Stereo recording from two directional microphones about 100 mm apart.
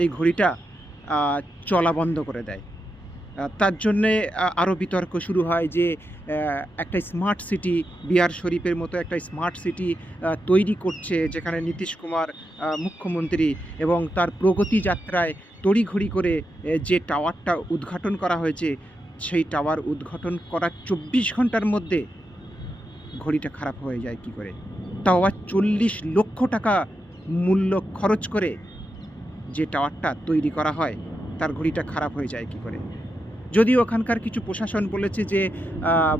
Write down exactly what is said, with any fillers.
এই ঘড়িটা চলা বন্ধ করে দেয়। তার জন্যে আরও বিতর্ক শুরু হয় যে একটা স্মার্ট সিটি, বিহার শরীফের মতো একটা স্মার্ট সিটি তৈরি করছে, যেখানে নীতিশ কুমার মুখ্যমন্ত্রী, এবং তার প্রগতি যাত্রায় তড়িঘড়ি করে যে টাওয়ারটা উদ্ঘাটন করা হয়েছে, সেই টাওয়ার উদ্ঘাটন করার চব্বিশ ঘন্টার মধ্যে ঘড়িটা খারাপ হয়ে যায় কি করে? তাও আবার চল্লিশ লক্ষ টাকা মূল্য খরচ করে যে টাওয়ারটা তৈরি করা হয়, তার ঘড়িটা খারাপ হয়ে যায় কি করে? যদিও ওখানকার কিছু প্রশাসন বলেছে যে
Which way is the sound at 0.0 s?
10° left (ahead or behind).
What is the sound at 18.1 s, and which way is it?
Speech, 10° left (ahead or behind).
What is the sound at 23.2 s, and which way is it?
Speech, 15° left (ahead or behind).